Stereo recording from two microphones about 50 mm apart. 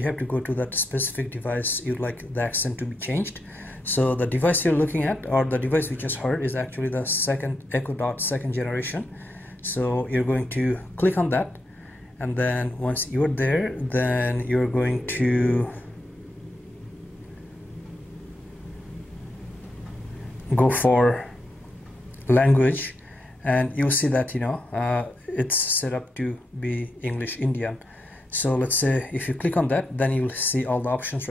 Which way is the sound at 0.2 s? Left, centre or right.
Left.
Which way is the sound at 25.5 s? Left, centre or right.
Left.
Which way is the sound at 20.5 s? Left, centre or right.
Left.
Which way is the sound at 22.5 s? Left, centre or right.
Left.